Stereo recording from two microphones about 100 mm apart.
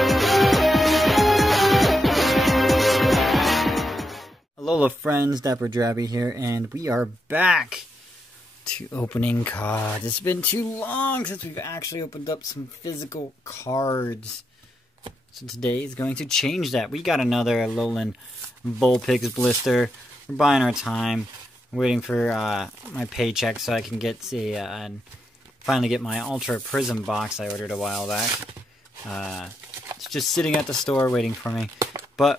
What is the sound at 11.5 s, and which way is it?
Speech, 30° left (ahead or behind).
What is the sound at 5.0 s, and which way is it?
Speech, 25° right (ahead or behind).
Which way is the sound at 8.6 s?
10° left (ahead or behind).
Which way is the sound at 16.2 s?
5° left (ahead or behind).